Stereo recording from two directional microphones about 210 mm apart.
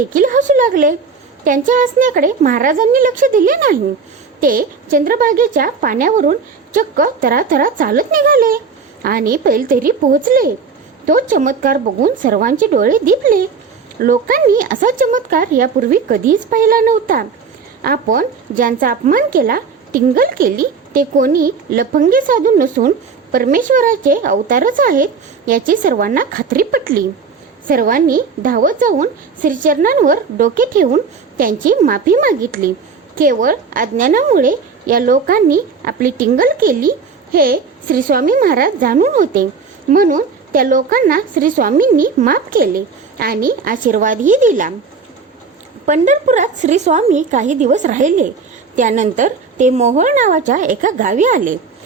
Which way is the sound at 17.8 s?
45° right (ahead or behind).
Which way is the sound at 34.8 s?
40° right (ahead or behind).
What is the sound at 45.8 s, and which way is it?
A woman's voice, 35° right (ahead or behind).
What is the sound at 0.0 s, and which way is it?
A woman's voice, 40° right (ahead or behind).